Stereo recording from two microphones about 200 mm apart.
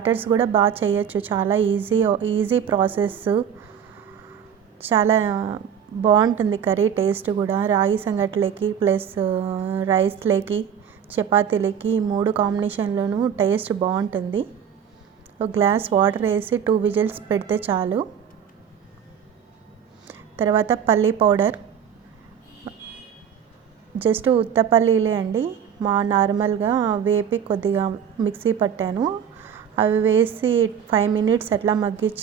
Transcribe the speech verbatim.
Starters కూడా బాగా చేయొచ్చు, చాలా ఈజీ ఈజీ ప్రాసెస్, చాలా బాగుంటుంది కర్రీ టేస్ట్ కూడా. రాగి సంగట్లోకి ప్లస్ రైస్లోకి చపాతీలకి మూడు కాంబినేషన్లోనూ టేస్ట్ బాగుంటుంది. ఒక గ్లాస్ వాటర్ వేసి టూ విజిల్స్ పెడితే చాలు. తర్వాత పల్లీ పౌడర్, జస్ట్ ఉత్త పల్లీలే అండి, మా నార్మల్గా వేపి కొద్దిగా మిక్సీ పట్టాను. అవి వేసి ఫైవ్ మినిట్స్ అట్లా మగ్గించి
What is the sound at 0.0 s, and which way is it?
A woman's voice, 10° right (ahead or behind).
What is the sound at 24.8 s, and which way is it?
A woman's voice, 85° right.